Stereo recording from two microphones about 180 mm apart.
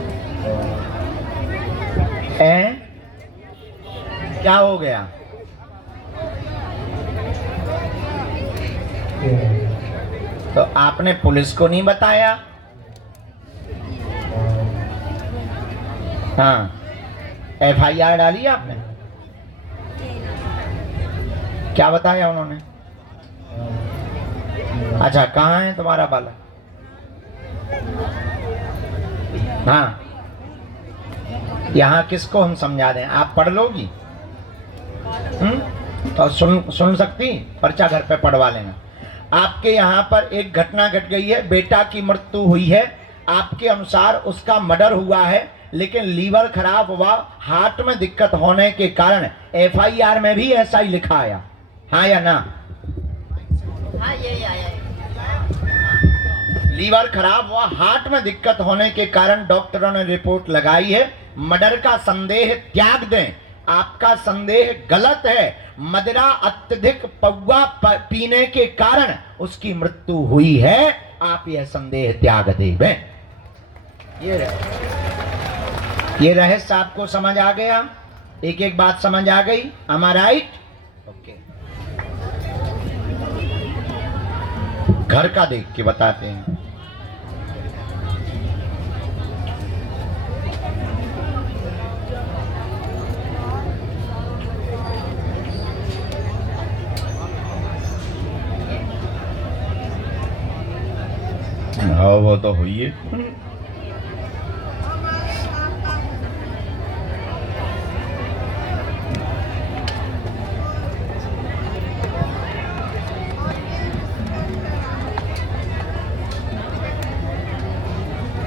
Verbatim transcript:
हैं? क्या हो गया? तो आपने पुलिस को नहीं बताया? हाँ, एफ आई आर डाली आपने? क्या बताया उन्होंने? अच्छा, कहाँ है तुम्हारा बालक? हाँ, यहाँ किसको हम समझा दें? आप पढ़ लोगी? हम्म, तो सुन सुन सकती? पर्चा घर पे पढ़वा लेना। आपके यहाँ पर एक घटना घट गई है, बेटा की मृत्यु हुई है, आपके अनुसार उसका मर्डर हुआ है, लेकिन लीवर खराब हुआ, हार्ट में दिक्कत होने के कारण एफ आई आर में भी ऐसा ही लिखा आया, हाँ या ना? हाँ, ये आया। लीवर खराब हुआ, हार्ट में दिक्कत होने के कारण डॉक्टरों ने रिपोर्ट लगाई है, मर्डर का संदेह त्याग दें। आपका संदेह गलत है। मदिरा अत्यधिक पौवा पीने के कारण उसकी मृत्यु हुई है, आप यह संदेह त्याग दें। ये ये रहस्य आपको समझ आ गया? एक एक बात समझ आ गई? Am I right? ओके। घर का देख के बताते हैं। हाँ, वो तो हुई है।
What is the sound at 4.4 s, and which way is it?
Speech, 40° right (ahead or behind).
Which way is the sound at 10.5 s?
40° right (ahead or behind).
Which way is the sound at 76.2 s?
40° right (ahead or behind).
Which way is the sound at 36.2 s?
40° right (ahead or behind).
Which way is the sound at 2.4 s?
40° right (ahead or behind).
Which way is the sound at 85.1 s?
40° right (ahead or behind).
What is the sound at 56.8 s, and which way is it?
A man's voice, 40° right (ahead or behind).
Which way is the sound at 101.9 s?
45° right (ahead or behind).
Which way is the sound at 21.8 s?
40° right (ahead or behind).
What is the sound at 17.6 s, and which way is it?
A man's voice, 45° right (ahead or behind).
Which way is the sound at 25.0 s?
40° right (ahead or behind).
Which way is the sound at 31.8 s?
40° right (ahead or behind).